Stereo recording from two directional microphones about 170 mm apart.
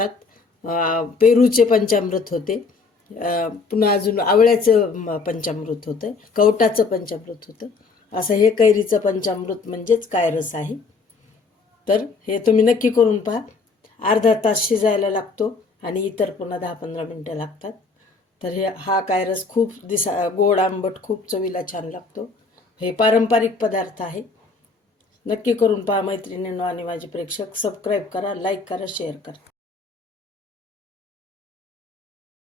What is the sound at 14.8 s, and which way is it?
Speech, 55° left (ahead or behind).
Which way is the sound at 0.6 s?
55° left (ahead or behind).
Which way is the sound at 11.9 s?
55° left (ahead or behind).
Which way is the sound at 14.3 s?
35° left (ahead or behind).